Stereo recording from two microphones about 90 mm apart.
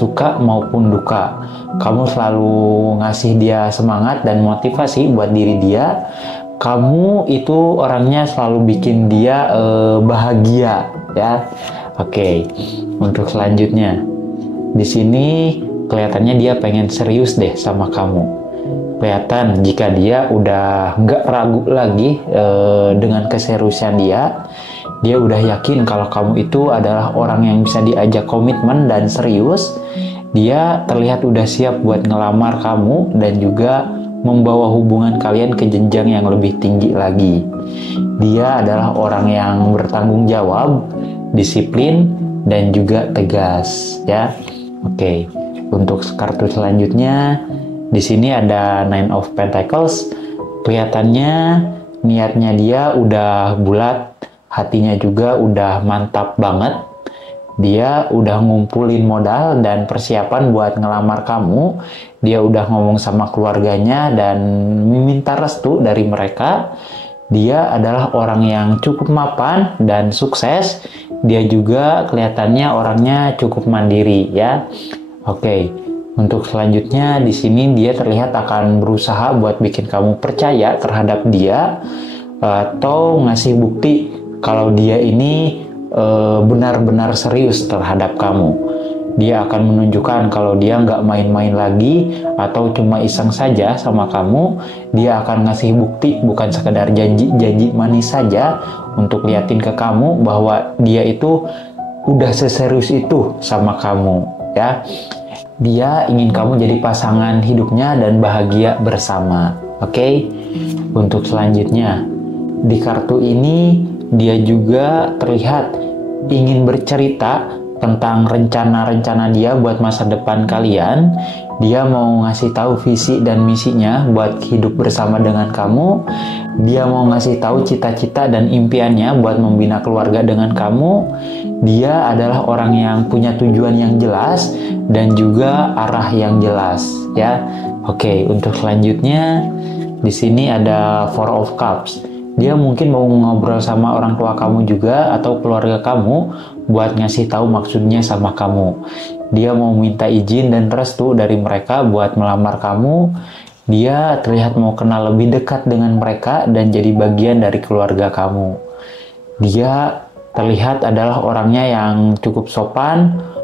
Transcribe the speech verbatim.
suka maupun duka. Kamu selalu ngasih dia semangat dan motivasi buat diri dia. Kamu itu orangnya selalu bikin dia eh, bahagia, ya. Oke, untuk selanjutnya, di sini kelihatannya dia pengen serius deh sama kamu. Kelihatan jika dia udah nggak ragu lagi eh, dengan keseriusan dia. Dia udah yakin kalau kamu itu adalah orang yang bisa diajak komitmen dan serius. Dia terlihat udah siap buat ngelamar kamu dan juga membawa hubungan kalian ke jenjang yang lebih tinggi lagi. Dia adalah orang yang bertanggung jawab, disiplin, dan juga tegas, ya. Oke, untuk kartu selanjutnya, di sini ada Nine of Pentacles. Kelihatannya niatnya dia udah bulat, hatinya juga udah mantap banget. Dia udah ngumpulin modal dan persiapan buat ngelamar kamu. Dia udah ngomong sama keluarganya dan meminta restu dari mereka. Dia adalah orang yang cukup mapan dan sukses. Dia juga kelihatannya orangnya cukup mandiri, ya. Oke, untuk selanjutnya di sini dia terlihat akan berusaha buat bikin kamu percaya terhadap dia atau ngasih bukti kalau dia ini benar-benar serius terhadap kamu. Dia akan menunjukkan kalau dia nggak main-main lagi atau cuma iseng saja sama kamu. Dia akan ngasih bukti, bukan sekedar janji-janji manis saja, untuk liatin ke kamu bahwa dia itu udah seserius itu sama kamu, ya. Dia ingin kamu jadi pasangan hidupnya dan bahagia bersama. Oke, untuk selanjutnya di kartu ini dia juga terlihat ingin bercerita tentang rencana-rencana dia buat masa depan kalian. Dia mau ngasih tahu visi dan misinya buat hidup bersama dengan kamu. Dia mau ngasih tahu cita-cita dan impiannya buat membina keluarga dengan kamu. Dia adalah orang yang punya tujuan yang jelas dan juga arah yang jelas, ya. Oke, untuk selanjutnya di sini ada Four of Cups. Dia mungkin mau ngobrol sama orang tua kamu juga atau keluarga kamu buat ngasih tahu maksudnya sama kamu. Dia mau minta izin dan restu dari mereka buat melamar kamu. Dia terlihat mau kenal lebih dekat dengan mereka dan jadi bagian dari keluarga kamu. Dia terlihat adalah orangnya yang cukup sopan,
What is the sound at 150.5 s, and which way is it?
Speech, 20° left (ahead or behind).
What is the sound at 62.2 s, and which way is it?
Speech, 5° left (ahead or behind).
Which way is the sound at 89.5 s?
25° left (ahead or behind).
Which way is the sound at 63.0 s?
30° left (ahead or behind).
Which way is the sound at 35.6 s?
10° right (ahead or behind).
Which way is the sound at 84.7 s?
25° left (ahead or behind).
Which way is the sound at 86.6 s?
40° left (ahead or behind).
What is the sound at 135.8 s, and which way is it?
Speech, 25° left (ahead or behind).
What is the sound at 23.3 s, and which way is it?
Speech, 30° left (ahead or behind).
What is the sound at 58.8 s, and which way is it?
Speech, 35° left (ahead or behind).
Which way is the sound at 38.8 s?
15° left (ahead or behind).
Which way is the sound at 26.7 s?
20° left (ahead or behind).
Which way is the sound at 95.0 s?
30° left (ahead or behind).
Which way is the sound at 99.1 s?
5° left (ahead or behind).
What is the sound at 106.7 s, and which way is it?
Speech, 25° left (ahead or behind).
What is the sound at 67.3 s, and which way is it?
Speech, 30° left (ahead or behind).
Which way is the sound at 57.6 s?
20° left (ahead or behind).